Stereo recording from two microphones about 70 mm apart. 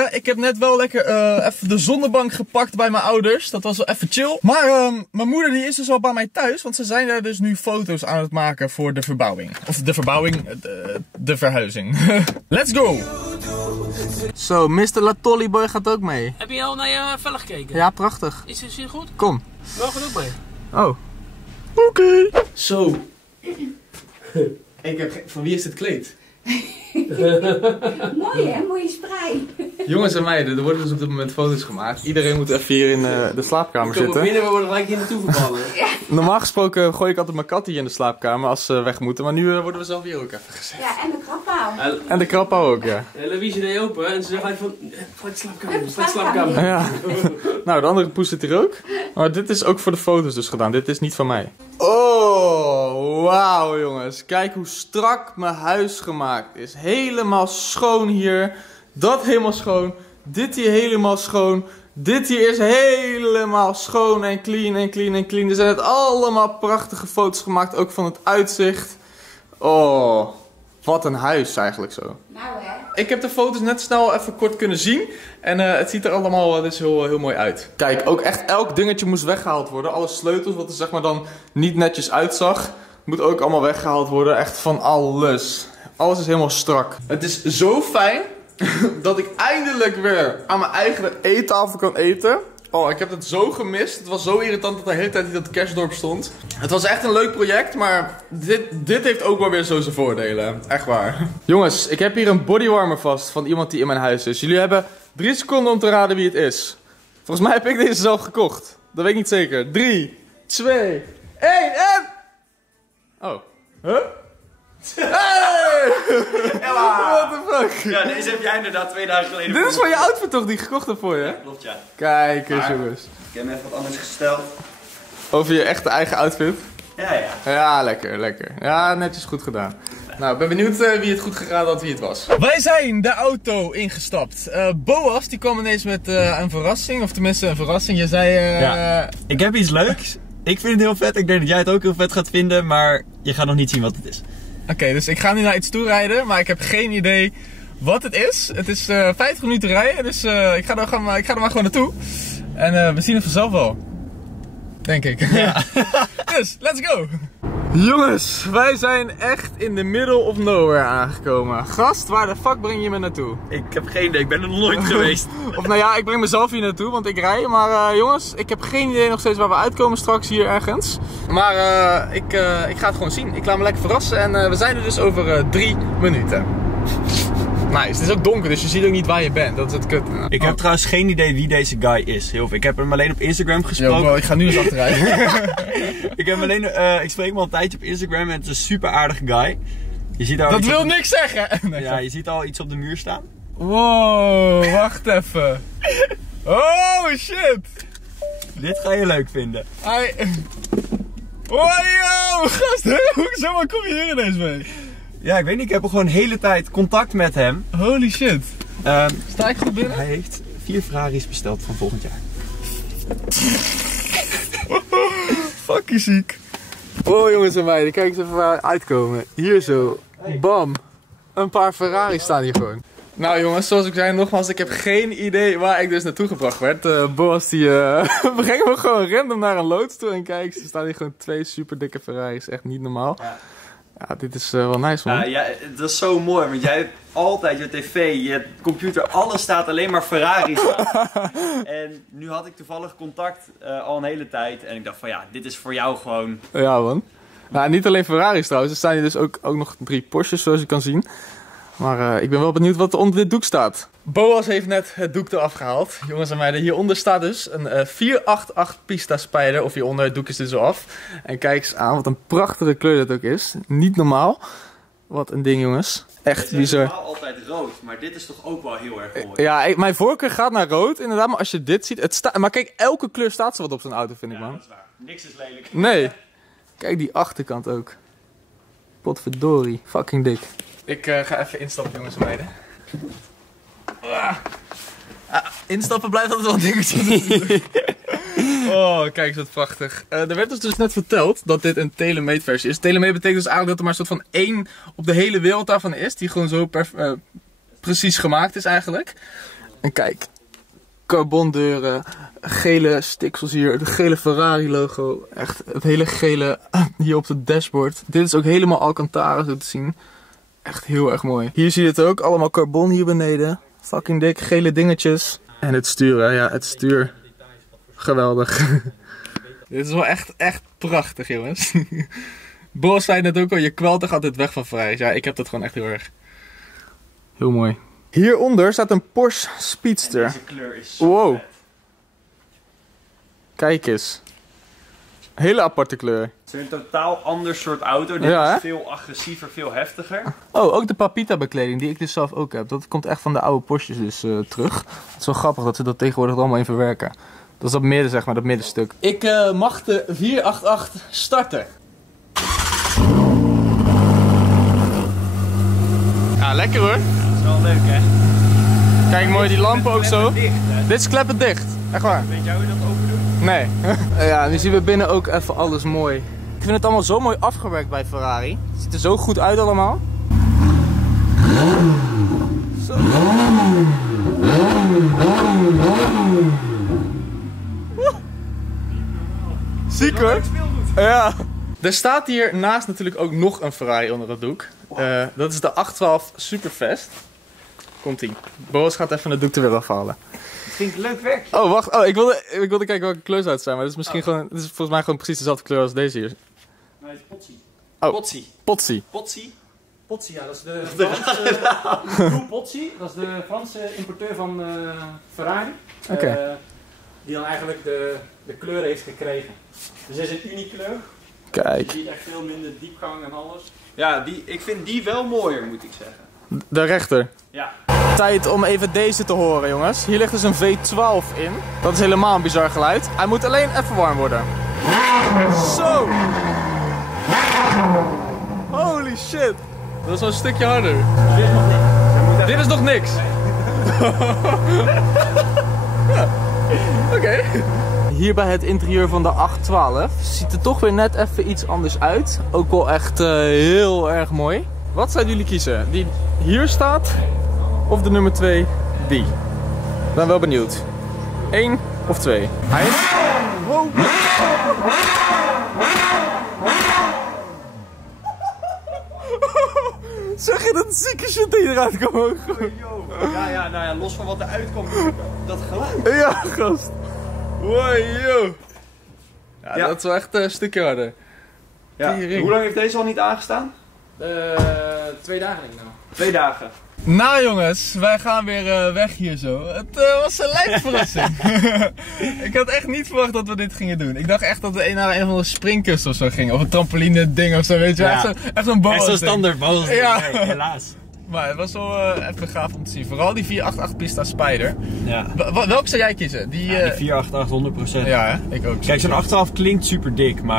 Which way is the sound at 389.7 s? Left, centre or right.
Right.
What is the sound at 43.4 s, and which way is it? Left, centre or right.
Speech, centre.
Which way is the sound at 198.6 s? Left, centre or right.
Centre.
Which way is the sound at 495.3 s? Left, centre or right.
Centre.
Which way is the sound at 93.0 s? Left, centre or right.
Centre.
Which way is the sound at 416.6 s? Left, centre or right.
Centre.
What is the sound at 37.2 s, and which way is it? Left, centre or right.
Speech, centre.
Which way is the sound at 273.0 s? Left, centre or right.
Right.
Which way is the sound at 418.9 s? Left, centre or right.
Right.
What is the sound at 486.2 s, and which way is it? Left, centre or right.
Speech, left.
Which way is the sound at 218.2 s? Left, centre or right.
Centre.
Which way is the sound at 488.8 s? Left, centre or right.
Centre.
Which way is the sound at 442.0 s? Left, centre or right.
Right.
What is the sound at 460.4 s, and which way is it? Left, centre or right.
Speech, right.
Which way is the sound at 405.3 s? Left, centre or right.
Right.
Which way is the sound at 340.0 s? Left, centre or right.
Centre.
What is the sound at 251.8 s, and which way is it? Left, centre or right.
Speech, centre.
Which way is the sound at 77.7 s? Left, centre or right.
Right.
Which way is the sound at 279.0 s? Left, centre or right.
Centre.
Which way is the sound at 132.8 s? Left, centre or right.
Left.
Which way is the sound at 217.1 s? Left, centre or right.
Right.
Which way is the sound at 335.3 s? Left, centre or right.
Centre.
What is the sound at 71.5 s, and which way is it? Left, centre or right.
Speech, centre.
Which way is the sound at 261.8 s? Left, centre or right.
Right.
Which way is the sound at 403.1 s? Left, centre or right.
Right.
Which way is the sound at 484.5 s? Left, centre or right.
Centre.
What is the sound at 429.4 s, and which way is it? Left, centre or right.
Speech, centre.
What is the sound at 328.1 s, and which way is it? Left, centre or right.
Speech, centre.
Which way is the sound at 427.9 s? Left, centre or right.
Centre.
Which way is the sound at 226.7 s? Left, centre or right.
Right.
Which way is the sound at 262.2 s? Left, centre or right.
Right.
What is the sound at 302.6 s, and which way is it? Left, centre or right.
Speech, left.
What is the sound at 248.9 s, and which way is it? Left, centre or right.
Speech, centre.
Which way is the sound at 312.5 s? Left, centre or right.
Right.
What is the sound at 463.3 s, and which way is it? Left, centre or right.
Speech, centre.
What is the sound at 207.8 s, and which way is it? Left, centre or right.
Speech, centre.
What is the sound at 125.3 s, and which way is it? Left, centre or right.
Speech, centre.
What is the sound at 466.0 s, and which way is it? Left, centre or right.
Speech, centre.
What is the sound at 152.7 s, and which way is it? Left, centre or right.
A man's voice, left.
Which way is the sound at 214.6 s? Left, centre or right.
Centre.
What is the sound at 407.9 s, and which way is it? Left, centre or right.
Speech, right.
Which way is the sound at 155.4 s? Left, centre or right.
Right.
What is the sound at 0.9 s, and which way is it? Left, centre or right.
Speech, centre.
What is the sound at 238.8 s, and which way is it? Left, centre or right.
Speech, centre.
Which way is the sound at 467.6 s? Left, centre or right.
Centre.